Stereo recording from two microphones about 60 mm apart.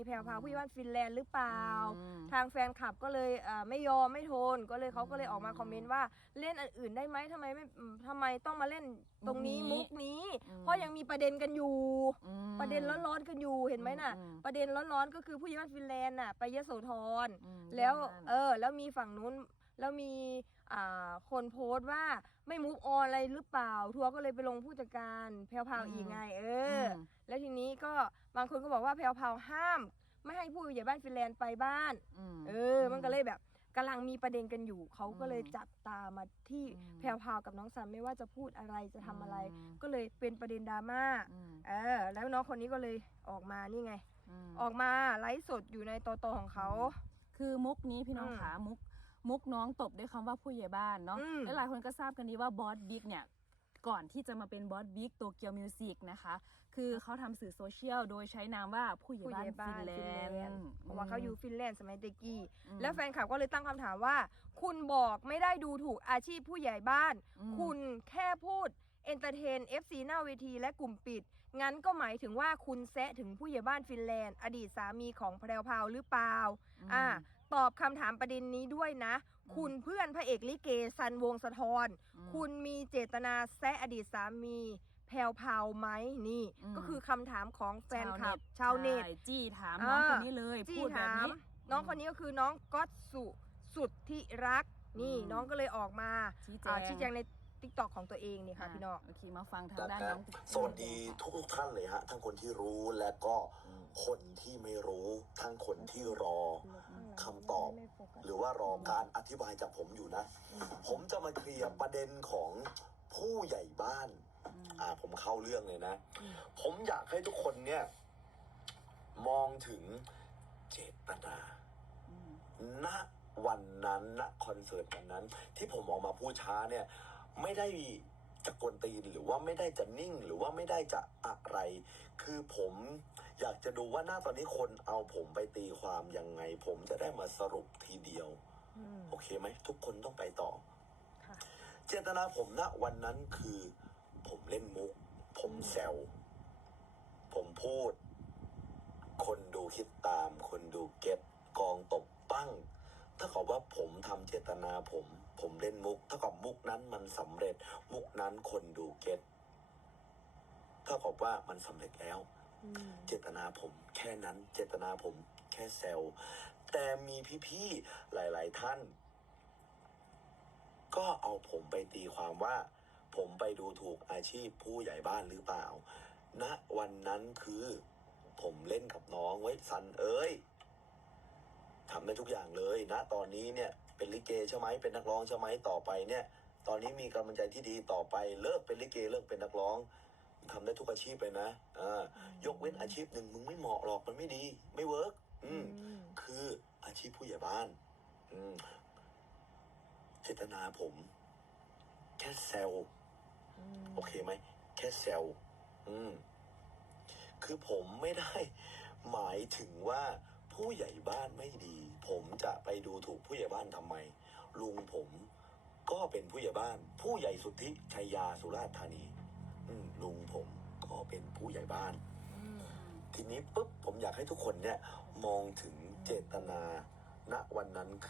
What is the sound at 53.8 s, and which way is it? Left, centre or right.
A woman's voice, right.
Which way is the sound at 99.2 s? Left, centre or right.
Right.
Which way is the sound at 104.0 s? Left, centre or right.
Right.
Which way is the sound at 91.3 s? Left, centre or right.
Centre.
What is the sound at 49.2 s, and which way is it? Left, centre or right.
A woman's voice, right.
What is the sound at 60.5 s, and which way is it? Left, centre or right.
A woman's voice, right.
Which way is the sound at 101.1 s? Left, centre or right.
Right.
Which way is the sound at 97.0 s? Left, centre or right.
Left.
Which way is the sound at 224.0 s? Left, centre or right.
Right.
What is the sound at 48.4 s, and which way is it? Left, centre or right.
Speech, right.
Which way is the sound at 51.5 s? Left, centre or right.
Right.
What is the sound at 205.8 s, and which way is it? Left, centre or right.
Speech, right.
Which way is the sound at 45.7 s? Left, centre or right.
Centre.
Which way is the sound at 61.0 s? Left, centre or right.
Left.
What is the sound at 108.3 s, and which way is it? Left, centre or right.
A man's voice, right.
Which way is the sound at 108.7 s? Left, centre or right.
Right.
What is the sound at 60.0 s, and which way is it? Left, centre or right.
Mantra, right.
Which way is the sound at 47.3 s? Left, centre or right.
Right.